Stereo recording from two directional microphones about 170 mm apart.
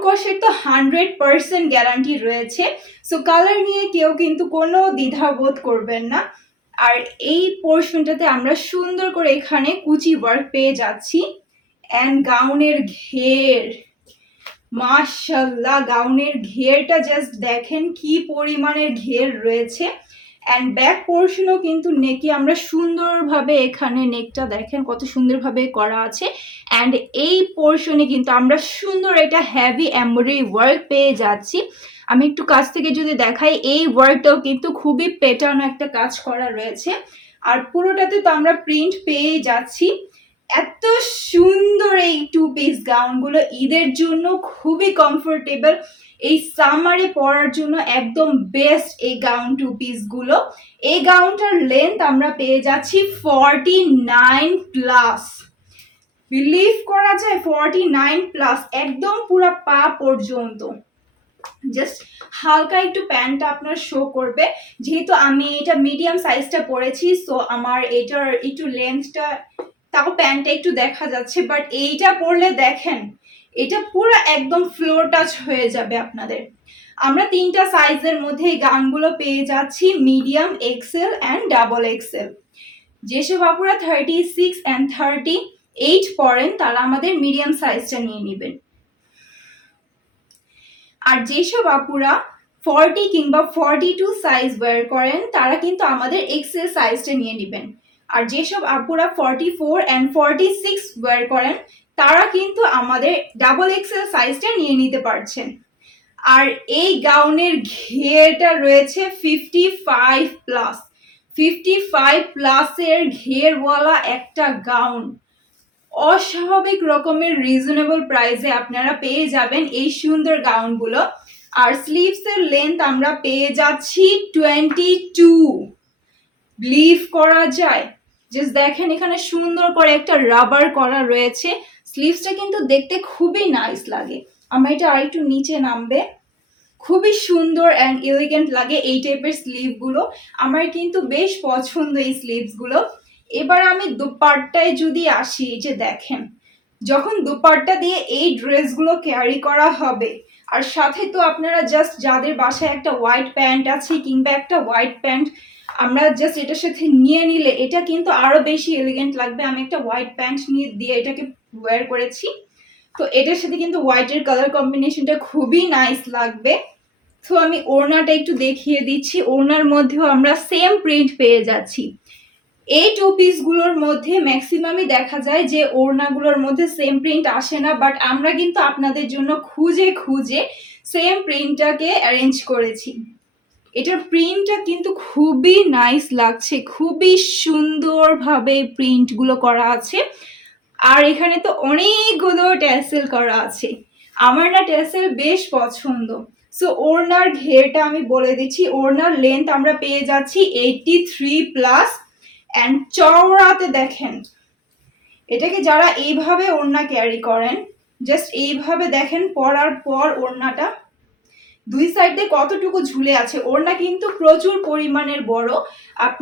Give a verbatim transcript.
কষের তো hundred percent guarantee রয়েছে, so colour নিয়ে কেউ কিন্তু কোনো দ্বিধাবোধ করবেন না। আর এই পোর্শনটাতে আমরা সুন্দর করে এখানে কুচি ওয়ার্ক পেয়ে যাচ্ছি। অ্যান্ড গাউনের ঘের, মাশাআল্লাহ, গাউনের ঘেরটা জাস্ট দেখেন কি পরিমাণের ঘের রয়েছে। অ্যান্ড ব্যাক পোর্শনও কিন্তু নেকে আমরা সুন্দরভাবে এখানে নেকটা দেখেন কত সুন্দরভাবে করা আছে। অ্যান্ড এই পোর্শনে কিন্তু আমরা সুন্দর একটা হ্যাভি এমব্রয়ডারি ওয়ার্ক পেয়ে যাচ্ছি। আমি একটু কাছ থেকে যদি দেখাই, এই ওয়ার্কটাও কিন্তু খুবই প্যাটার্ন একটা কাজ করা রয়েছে। আর পুরোটাতে তো আমরা প্রিন্ট পেয়ে যাচ্ছি। এত সুন্দর এই টু পিস গাউনগুলো ঈদের জন্য খুবই কমফোর্টেবল, এই সামারে পরার জন্য একদম বেস্ট এই গাউন টু পিসগুলো। এই গাউনটার লেন্থ আমরা পেয়ে যাচ্ছি ফর্টি নাইন প্লাস, বিলিভ করা যায় ফর্টি নাইন প্লাস, একদম পুরো পা পর্যন্ত। জাস্ট হালকা একটু প্যান্টটা আপনার শো করবে, যেহেতু আমি এটা মিডিয়াম সাইজটা পরেছি, সো আমার এটার একটু লেন্থটা, তাও প্যান্টটা একটু দেখা যাচ্ছে, বাট এইটা পরলে দেখেন এটা পুরো একদম ফ্লোর টাচ হয়ে যাবে আপনাদের। আমরা তিনটা সাইজের মধ্যে এই গাউনগুলো পেয়ে যাচ্ছি, medium, Excel and double XL. যেসব আপুরা thirty six and thirty eight পরেন তারা আমাদের মিডিয়াম সাইজটা নিয়ে নেবেন। আর যেসব আপুরা ফর্টি কিংবা ফর্টি টু সাইজ ওয়্যার করেন তারা কিন্তু আমাদের এক্সেল সাইজটা নিয়ে নেবেন। আর যেসব আপুরা forty four and forty six wire করেন তারা কিন্তু আমাদের ডাবল এক্সেল সাইজটা নিয়ে নিতে পারছেন। আর এই গাউনের ঘেরটা রয়েছে fifty five plus, fifty five প্লাসের ঘেরওয়ালা একটা গাউন অস্বাভাবিক রকমের রিজনেবল প্রাইসে আপনারা পেয়ে যাবেন এই সুন্দর গাউনগুলো। আর স্লিভসের লেন্থ আমরা পেয়ে যাচ্ছি টোয়েন্টি টু, বিলিভ করা যায়। জাস্ট দেখেন এখানে সুন্দর করে একটা রাবার করা রয়েছে, স্লিভসটা কিন্তু দেখতে খুবই নাইস লাগে। আমরা এটা আর একটু নিচে নামবে, খুবই সুন্দর অ্যান্ড এলিগেন্ট লাগে এই টাইপের স্লিভগুলো, আমার কিন্তু বেশ পছন্দ এই স্লিভসগুলো। এবার আমি দুপাট্টায় যদি আসি, এই যে দেখেন যখন দুপাট্টা দিয়ে এই ড্রেসগুলো ক্যারি করা হবে, আর সাথে তো আপনারা জাস্ট যাদের বাসায় একটা হোয়াইট প্যান্ট আছে কিংবা একটা হোয়াইট প্যান্ট আমরা জাস্ট এটার সাথে নিয়ে নিলে এটা কিন্তু আরো বেশি এলিগেন্ট লাগবে। আমি একটা হোয়াইট প্যান্ট নিয়ে দিয়ে এটাকে ওয়্যার করেছি, তো এটার সাথে কিন্তু হোয়াইটের কালার কম্বিনেশনটা খুবই নাইস লাগবে। তো আমি ওড়নাটা একটু দেখিয়ে দিচ্ছি, ওড়নার মধ্যেও আমরা সেম প্রিন্ট পেয়ে যাচ্ছি। এই টু পিসগুলোর মধ্যে ম্যাক্সিমামই দেখা যায় যে ওড়নাগুলোর মধ্যে সেম প্রিন্ট আসে না, বাট আমরা কিন্তু আপনাদের জন্য খুঁজে খুঁজে সেম প্রিন্টটাকে অ্যারেঞ্জ করেছি। এটার প্রিন্টটা কিন্তু খুবই নাইস লাগছে, খুবই সুন্দরভাবে প্রিন্টগুলো করা আছে। আর এখানে তো অনেকগুলো ট্যাসেল করা আছে, আমার না ট্যাসেল বেশ পছন্দ। সো ওড়নার ঘেরটা আমি বলে দিচ্ছি, ওড়নার লেন্থ আমরা পেয়ে যাচ্ছি এইটটি থ্রি প্লাস অ্যান্ড চওড়াতে দেখেন এটাকে যারা এইভাবে ওড়না ক্যারি করেন, জাস্ট এইভাবে দেখেন পরার পর ওড়নাটা দুই সাইডে কতটুকু ঝুলে আছে। ওড়না কিন্তু প্রচুর পরিমাণের বড়, আপনি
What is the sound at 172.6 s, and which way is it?
A woman's voice, 30° right (ahead or behind).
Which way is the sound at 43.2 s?
25° right (ahead or behind).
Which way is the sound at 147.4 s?
20° right (ahead or behind).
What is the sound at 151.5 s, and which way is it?
A woman's voice, 25° right (ahead or behind).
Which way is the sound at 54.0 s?
25° right (ahead or behind).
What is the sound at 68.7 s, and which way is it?
A woman's voice, 20° right (ahead or behind).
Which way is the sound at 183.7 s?
30° right (ahead or behind).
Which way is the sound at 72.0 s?
20° right (ahead or behind).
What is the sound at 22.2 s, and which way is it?
A woman's voice, 30° right (ahead or behind).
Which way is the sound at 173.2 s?
20° right (ahead or behind).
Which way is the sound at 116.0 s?
25° right (ahead or behind).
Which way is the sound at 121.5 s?
20° right (ahead or behind).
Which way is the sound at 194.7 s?
25° right (ahead or behind).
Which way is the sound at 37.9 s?
25° right (ahead or behind).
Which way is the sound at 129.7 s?
30° right (ahead or behind).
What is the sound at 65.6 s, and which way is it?
A woman's voice, 20° right (ahead or behind).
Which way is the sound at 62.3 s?
20° right (ahead or behind).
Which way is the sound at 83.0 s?
25° right (ahead or behind).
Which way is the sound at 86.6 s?
25° right (ahead or behind).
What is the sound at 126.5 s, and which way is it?
Speech, 25° right (ahead or behind).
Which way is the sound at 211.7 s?
20° right (ahead or behind).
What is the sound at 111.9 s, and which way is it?
Speech, 20° right (ahead or behind).